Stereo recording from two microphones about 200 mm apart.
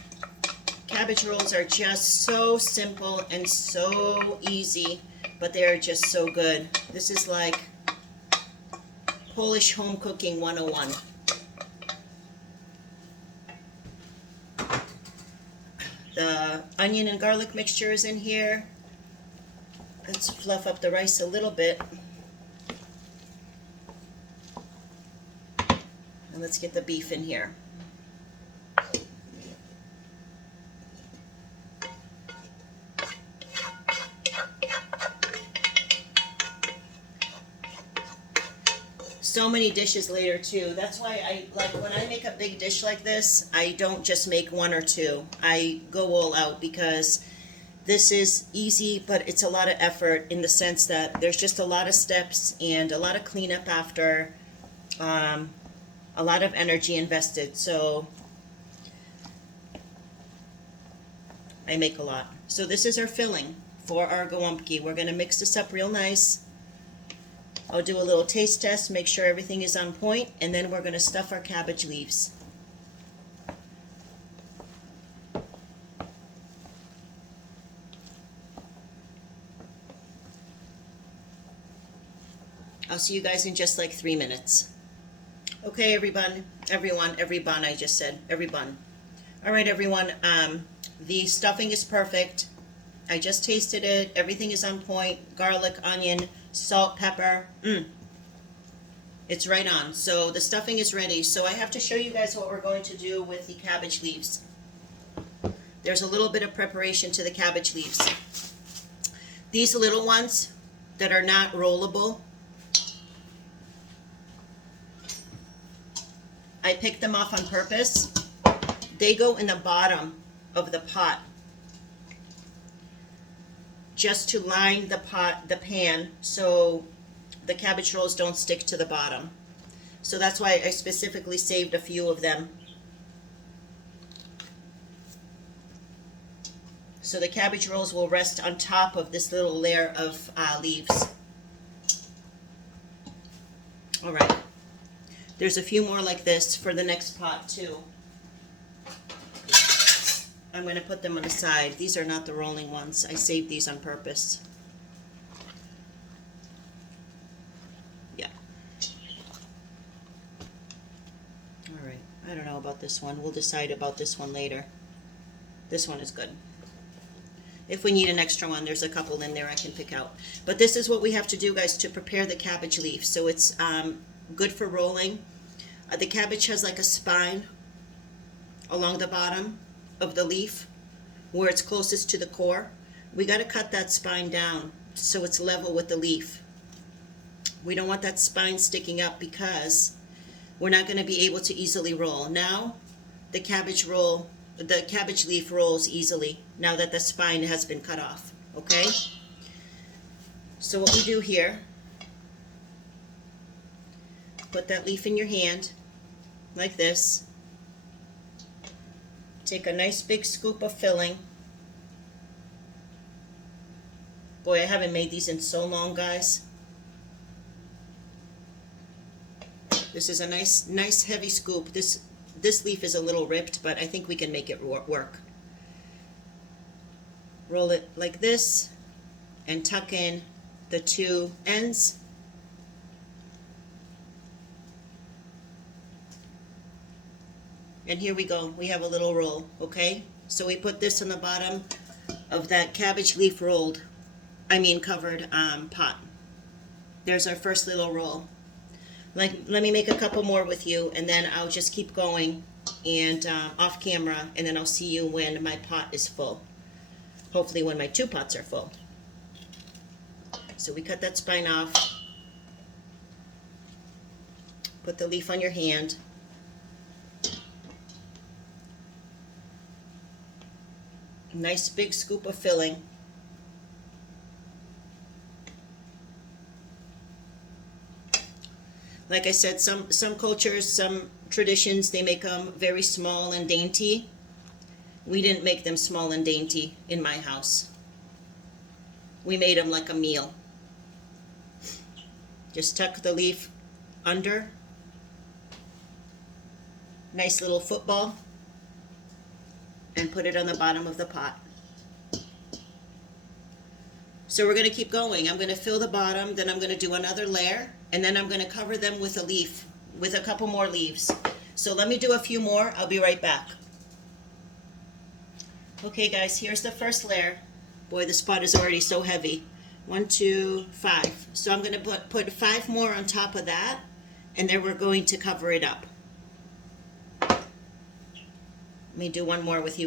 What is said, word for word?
Cabbage rolls are just so simple and so easy, but they're just so good. This is like Polish home cooking one oh one. The onion and garlic mixture is in here. Let's fluff up the rice a little bit. And let's get the beef in here. So many dishes later too. That's why I like when I make a big dish like this, I don't just make one or two. I go all out because this is easy, but it's a lot of effort in the sense that there's just a lot of steps and a lot of cleanup after, um, a lot of energy invested. So I make a lot. So this is our filling for our gołąbki. We're going to mix this up real nice. I'll do a little taste test, make sure everything is on point, and then we're going to stuff our cabbage leaves. I'll see you guys in just like three minutes. Okay, everyone, everyone, everyone, I just said, everyone. All right, everyone, um, the stuffing is perfect. I just tasted it. Everything is on point. Garlic, onion, salt, pepper. Mm. It's right on. So the stuffing is ready. So I have to show you guys what we're going to do with the cabbage leaves. There's a little bit of preparation to the cabbage leaves. These little ones that are not rollable, I picked them off on purpose. They go in the bottom of the pot, just to line the pot, the pan, so the cabbage rolls don't stick to the bottom. So that's why I specifically saved a few of them. So the cabbage rolls will rest on top of this little layer of uh, leaves. All right. There's a few more like this for the next pot too. I'm going to put them on the side. These are not the rolling ones. I saved these on purpose. Yeah. All right. I don't know about this one. We'll decide about this one later. This one is good. If we need an extra one, there's a couple in there I can pick out. But this is what we have to do, guys, to prepare the cabbage leaf. So it's um, good for rolling. Uh, the cabbage has like a spine along the bottom of the leaf where it's closest to the core. We got to cut that spine down so it's level with the leaf. We don't want that spine sticking up because we're not going to be able to easily roll. Now the cabbage roll the cabbage leaf rolls easily now that the spine has been cut off. Okay, so what we do here, put that leaf in your hand like this, take a nice big scoop of filling. Boy, I haven't made these in so long, guys. This is a nice nice heavy scoop. This This leaf is a little ripped, but I think we can make it work. Roll it like this and tuck in the two ends. And here we go. We have a little roll, okay? So we put this on the bottom of that cabbage leaf rolled, I mean covered um, pot. There's our first little roll. Like, let me make a couple more with you, and then I'll just keep going and uh, off camera, and then I'll see you when my pot is full. Hopefully when my two pots are full. So we cut that spine off. Put the leaf on your hand. Nice big scoop of filling. Like I said, some, some cultures, some traditions, they make them very small and dainty. We didn't make them small and dainty in my house. We made them like a meal. Just tuck the leaf under. Nice little football. And put it on the bottom of the pot. So we're going to keep going. I'm going to fill the bottom, then I'm going to do another layer, and then I'm going to cover them with a leaf, with a couple more leaves. So let me do a few more. I'll be right back. Okay, guys, here's the first layer. Boy, this pot is already so heavy. One, two, five. So I'm going to put, put five more on top of that, and then we're going to cover it up. Let me do one more with you.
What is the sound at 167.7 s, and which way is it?
Speech, 45° left (ahead or behind).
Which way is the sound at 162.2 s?
45° left (ahead or behind).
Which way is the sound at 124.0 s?
45° left (ahead or behind).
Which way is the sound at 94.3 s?
45° left (ahead or behind).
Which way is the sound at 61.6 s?
40° left (ahead or behind).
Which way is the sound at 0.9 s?
45° left (ahead or behind).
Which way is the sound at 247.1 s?
45° left (ahead or behind).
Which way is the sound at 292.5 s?
45° left (ahead or behind).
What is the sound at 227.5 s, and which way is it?
Speech, 45° left (ahead or behind).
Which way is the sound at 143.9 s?
45° left (ahead or behind).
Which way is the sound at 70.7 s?
40° left (ahead or behind).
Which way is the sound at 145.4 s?
45° left (ahead or behind).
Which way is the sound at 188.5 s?
45° left (ahead or behind).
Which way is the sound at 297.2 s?
40° left (ahead or behind).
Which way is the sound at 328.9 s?
40° left (ahead or behind).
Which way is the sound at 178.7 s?
45° left (ahead or behind).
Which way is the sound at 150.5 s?
45° left (ahead or behind).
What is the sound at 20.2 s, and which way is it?
Speech, 40° left (ahead or behind).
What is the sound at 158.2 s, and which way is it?
Hiccup, 40° left (ahead or behind).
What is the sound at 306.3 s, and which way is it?
Speech, 45° left (ahead or behind).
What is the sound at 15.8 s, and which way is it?
Speech, 45° left (ahead or behind).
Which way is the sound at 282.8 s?
45° left (ahead or behind).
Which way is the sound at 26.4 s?
40° left (ahead or behind).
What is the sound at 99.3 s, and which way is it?
Speech, 45° left (ahead or behind).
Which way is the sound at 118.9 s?
45° left (ahead or behind).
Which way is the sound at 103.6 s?
45° left (ahead or behind).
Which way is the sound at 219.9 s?
45° left (ahead or behind).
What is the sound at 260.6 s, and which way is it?
Speech, 45° left (ahead or behind).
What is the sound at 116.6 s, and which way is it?
Speech, 45° left (ahead or behind).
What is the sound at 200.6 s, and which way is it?
Speech, 45° left (ahead or behind).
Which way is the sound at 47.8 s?
45° left (ahead or behind).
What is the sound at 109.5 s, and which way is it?
Speech, 45° left (ahead or behind).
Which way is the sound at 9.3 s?
45° left (ahead or behind).